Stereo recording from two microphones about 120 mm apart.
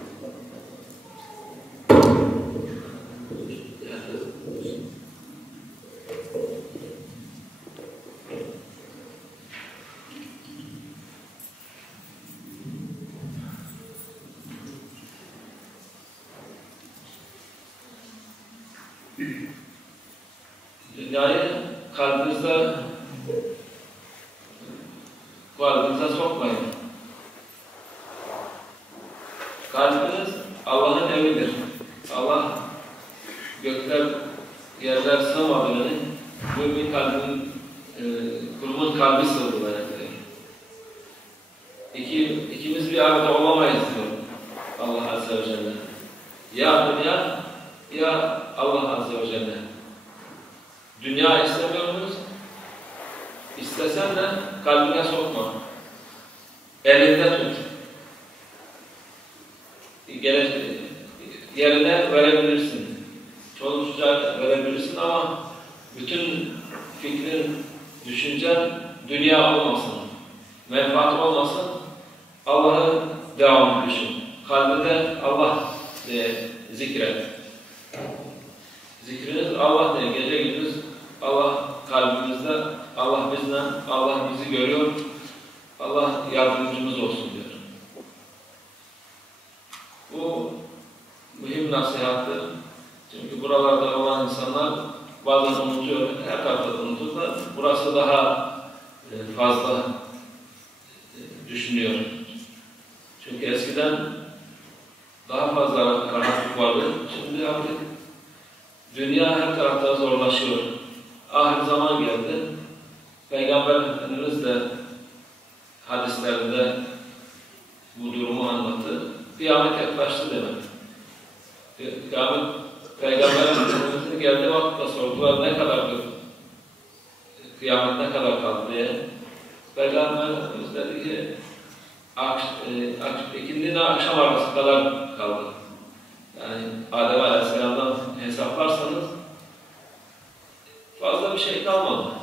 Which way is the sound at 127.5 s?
Centre (ahead or behind).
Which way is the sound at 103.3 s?
Centre (ahead or behind).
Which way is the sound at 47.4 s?
Centre (ahead or behind).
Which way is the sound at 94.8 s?
5° left (ahead or behind).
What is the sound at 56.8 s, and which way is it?
A man's voice, centre (ahead or behind).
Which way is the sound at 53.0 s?
10° left (ahead or behind).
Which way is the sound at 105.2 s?
Centre (ahead or behind).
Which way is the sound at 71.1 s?
Centre (ahead or behind).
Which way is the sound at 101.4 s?
Centre (ahead or behind).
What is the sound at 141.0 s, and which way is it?
A man's voice, centre (ahead or behind).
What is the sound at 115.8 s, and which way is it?
A man's voice, centre (ahead or behind).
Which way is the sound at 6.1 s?
5° left (ahead or behind).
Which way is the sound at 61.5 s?
Centre (ahead or behind).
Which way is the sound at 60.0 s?
Centre (ahead or behind).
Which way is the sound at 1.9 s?
Centre (ahead or behind).